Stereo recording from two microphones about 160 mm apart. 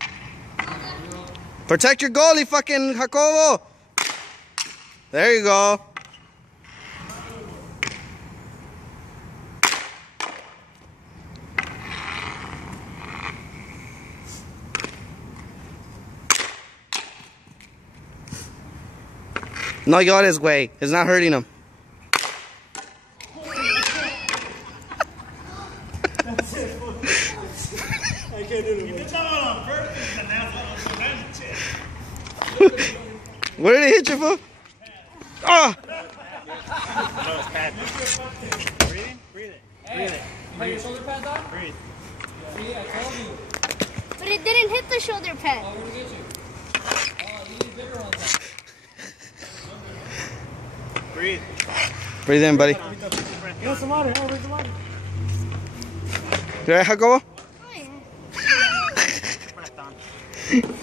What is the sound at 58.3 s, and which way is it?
Baby cry, centre (ahead or behind).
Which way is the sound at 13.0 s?
5° right (ahead or behind).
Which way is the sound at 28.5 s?
45° left (ahead or behind).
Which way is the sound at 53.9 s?
50° right (ahead or behind).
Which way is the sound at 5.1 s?
Centre (ahead or behind).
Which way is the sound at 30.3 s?
50° left (ahead or behind).